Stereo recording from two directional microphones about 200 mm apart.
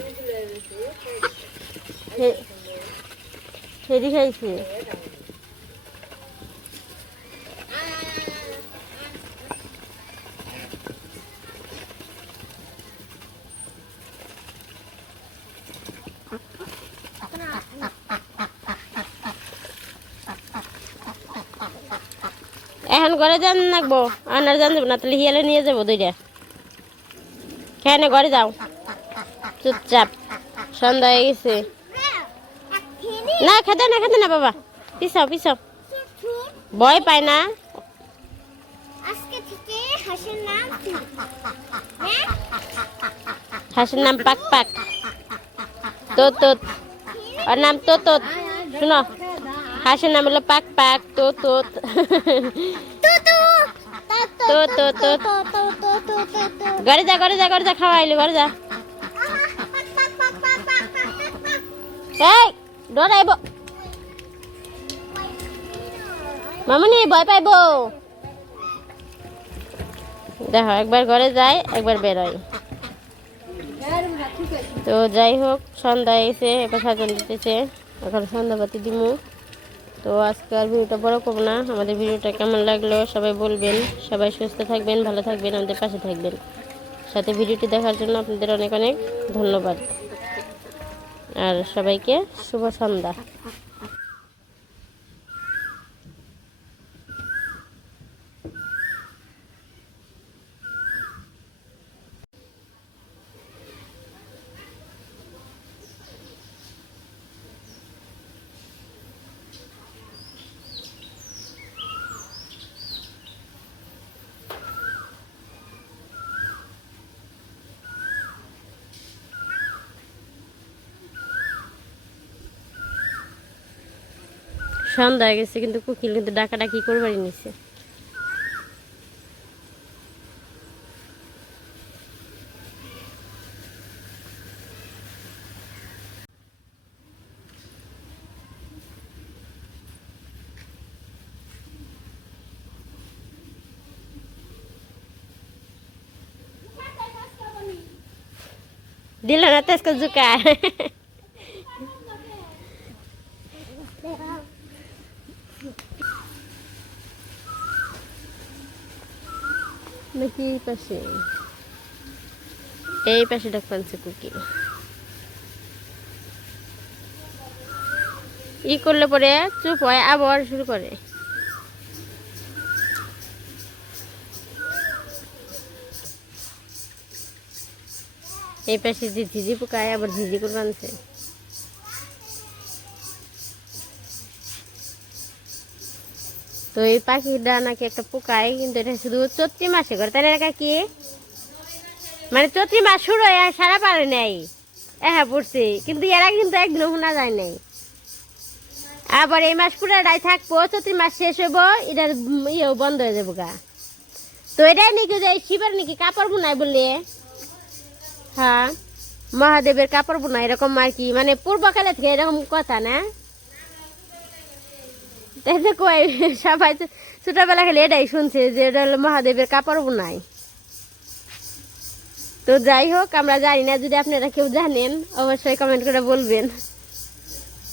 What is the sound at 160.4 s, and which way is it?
Speech, 15° right (ahead or behind).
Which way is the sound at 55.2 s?
25° left (ahead or behind).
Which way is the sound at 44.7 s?
15° right (ahead or behind).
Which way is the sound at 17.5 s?
20° right (ahead or behind).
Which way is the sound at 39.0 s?
35° left (ahead or behind).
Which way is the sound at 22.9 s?
5° right (ahead or behind).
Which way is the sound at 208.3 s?
20° right (ahead or behind).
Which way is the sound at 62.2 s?
20° right (ahead or behind).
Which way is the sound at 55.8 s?
30° left (ahead or behind).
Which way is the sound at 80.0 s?
25° right (ahead or behind).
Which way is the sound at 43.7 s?
Centre (ahead or behind).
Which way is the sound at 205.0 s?
20° right (ahead or behind).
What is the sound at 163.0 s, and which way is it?
Speech, centre (ahead or behind).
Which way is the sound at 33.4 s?
Centre (ahead or behind).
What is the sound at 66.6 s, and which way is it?
A woman's voice, 25° right (ahead or behind).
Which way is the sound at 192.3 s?
10° right (ahead or behind).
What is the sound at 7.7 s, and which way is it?
Music, 45° right (ahead or behind).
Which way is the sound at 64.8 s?
50° right (ahead or behind).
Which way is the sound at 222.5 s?
10° right (ahead or behind).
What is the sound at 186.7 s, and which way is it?
Speech, 15° right (ahead or behind).